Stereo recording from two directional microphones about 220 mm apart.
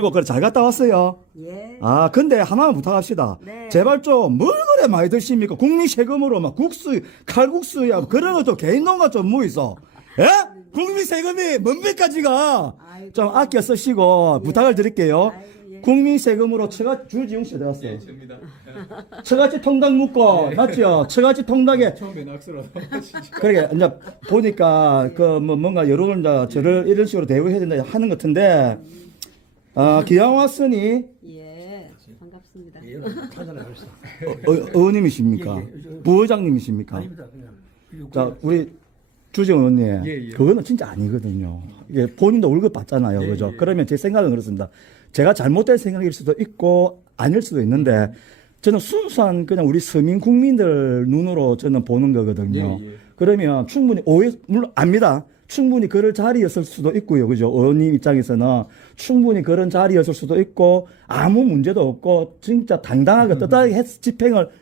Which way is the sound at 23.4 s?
55° right (ahead or behind).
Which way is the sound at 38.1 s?
50° right (ahead or behind).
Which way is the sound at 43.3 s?
55° right (ahead or behind).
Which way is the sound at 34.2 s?
50° right (ahead or behind).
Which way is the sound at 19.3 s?
50° right (ahead or behind).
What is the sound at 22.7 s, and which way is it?
Speech, 45° left (ahead or behind).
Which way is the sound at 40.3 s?
55° right (ahead or behind).